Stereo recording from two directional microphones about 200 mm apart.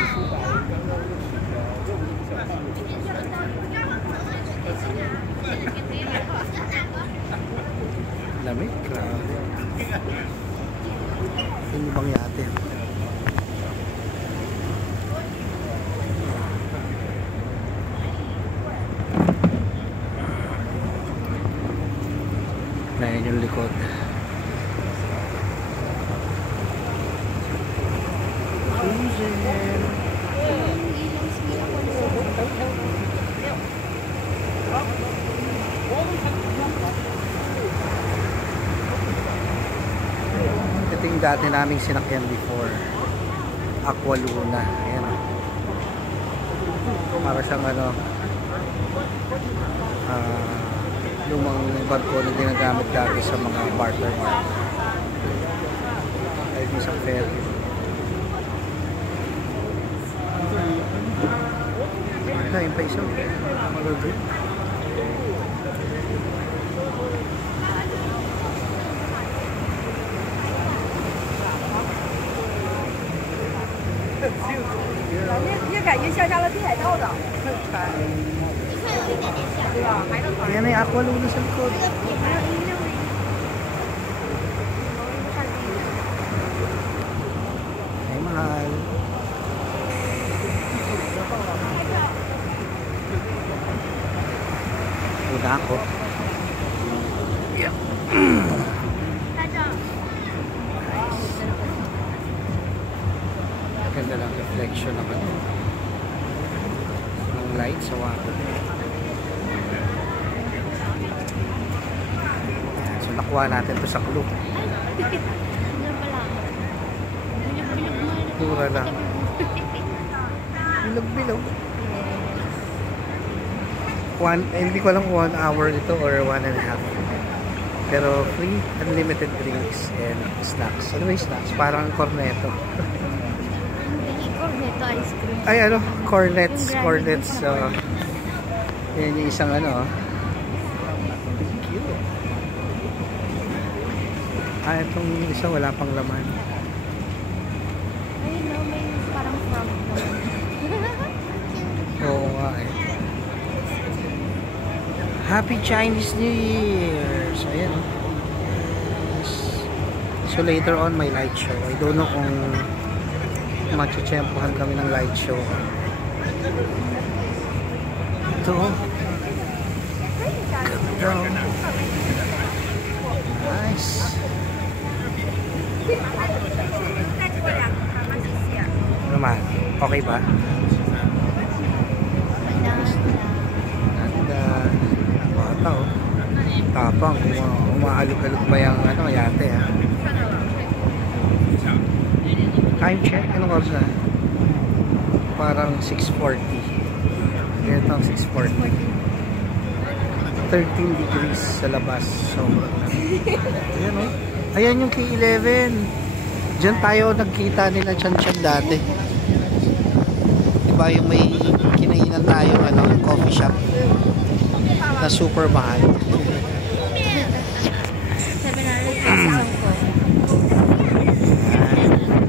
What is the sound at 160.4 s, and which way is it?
Speech, centre (ahead or behind).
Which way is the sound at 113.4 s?
15° right (ahead or behind).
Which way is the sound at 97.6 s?
20° right (ahead or behind).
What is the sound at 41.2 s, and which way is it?
Speech, 15° right (ahead or behind).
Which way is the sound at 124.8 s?
10° right (ahead or behind).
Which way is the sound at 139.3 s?
10° left (ahead or behind).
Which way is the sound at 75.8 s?
5° left (ahead or behind).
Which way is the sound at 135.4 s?
10° right (ahead or behind).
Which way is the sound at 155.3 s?
15° left (ahead or behind).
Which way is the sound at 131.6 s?
10° right (ahead or behind).